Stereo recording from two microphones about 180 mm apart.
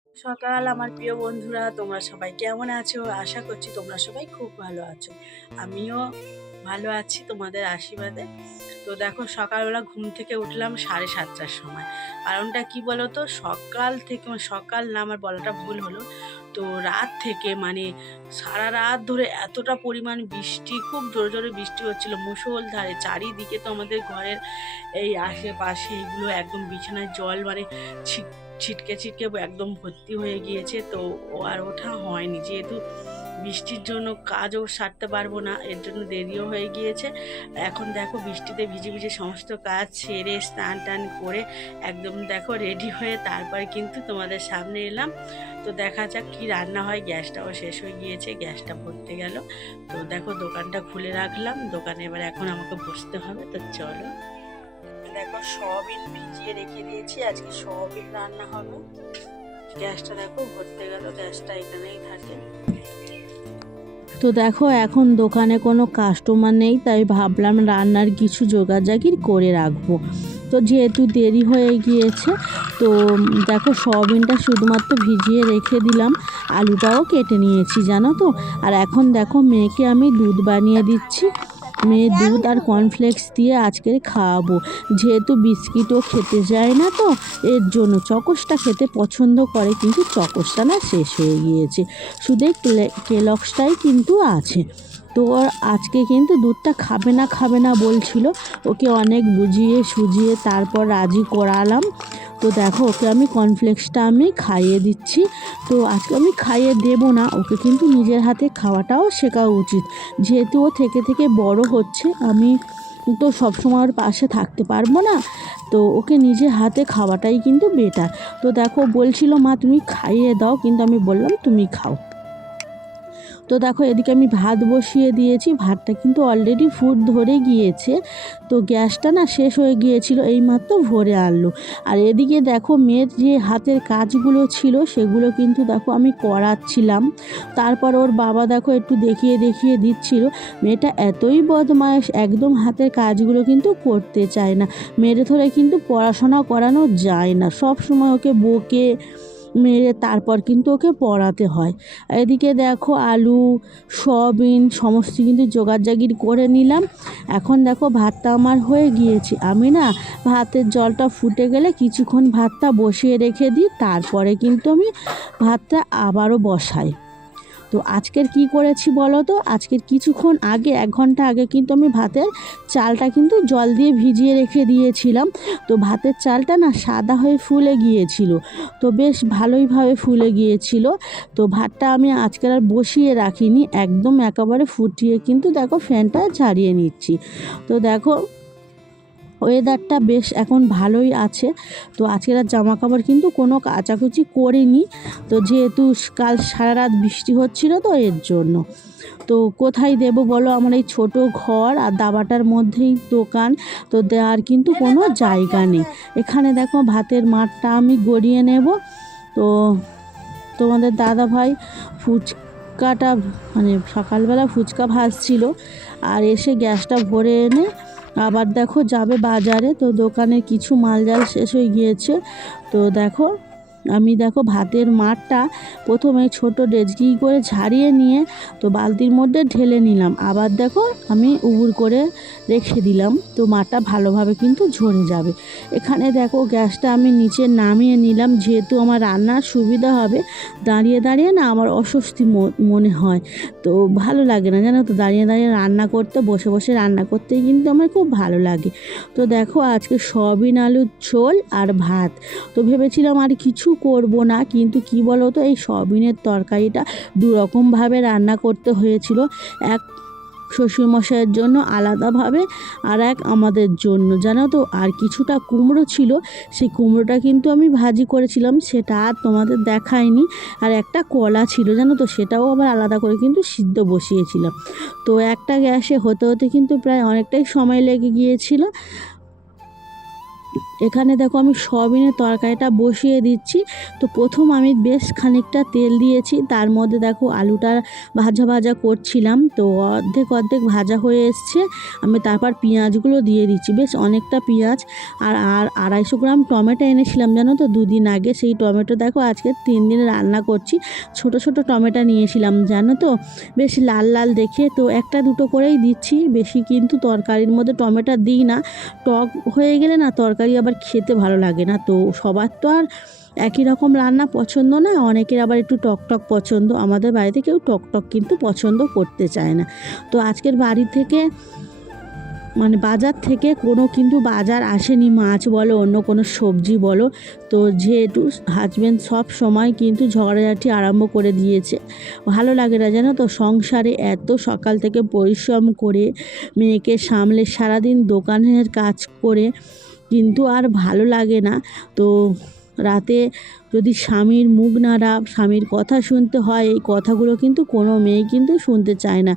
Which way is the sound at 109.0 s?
30° right (ahead or behind).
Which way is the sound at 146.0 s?
25° right (ahead or behind).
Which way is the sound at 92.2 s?
25° right (ahead or behind).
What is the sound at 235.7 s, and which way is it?
Speech, 30° right (ahead or behind).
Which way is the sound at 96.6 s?
30° right (ahead or behind).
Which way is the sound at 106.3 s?
35° right (ahead or behind).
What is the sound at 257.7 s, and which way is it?
Speech, 30° right (ahead or behind).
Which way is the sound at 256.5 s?
35° right (ahead or behind).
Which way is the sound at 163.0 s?
30° right (ahead or behind).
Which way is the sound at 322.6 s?
35° right (ahead or behind).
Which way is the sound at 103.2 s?
20° right (ahead or behind).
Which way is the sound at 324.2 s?
35° right (ahead or behind).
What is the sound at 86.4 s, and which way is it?
Speech, 30° right (ahead or behind).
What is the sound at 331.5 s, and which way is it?
A woman's voice, 35° right (ahead or behind).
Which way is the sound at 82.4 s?
30° right (ahead or behind).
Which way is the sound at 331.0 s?
50° right (ahead or behind).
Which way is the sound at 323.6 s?
Centre (ahead or behind).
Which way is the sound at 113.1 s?
25° right (ahead or behind).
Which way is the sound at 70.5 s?
25° right (ahead or behind).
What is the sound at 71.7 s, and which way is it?
Speech, 5° left (ahead or behind).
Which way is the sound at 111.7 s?
30° right (ahead or behind).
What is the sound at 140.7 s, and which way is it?
Speech, 30° right (ahead or behind).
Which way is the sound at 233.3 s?
35° right (ahead or behind).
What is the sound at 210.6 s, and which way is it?
Speech, 30° right (ahead or behind).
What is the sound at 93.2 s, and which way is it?
Speech, 25° right (ahead or behind).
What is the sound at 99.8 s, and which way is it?
Speech, 25° right (ahead or behind).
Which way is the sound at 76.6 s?
10° left (ahead or behind).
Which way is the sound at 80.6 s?
Centre (ahead or behind).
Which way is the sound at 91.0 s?
10° right (ahead or behind).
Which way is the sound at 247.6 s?
30° right (ahead or behind).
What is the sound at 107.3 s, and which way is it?
Speech, centre (ahead or behind).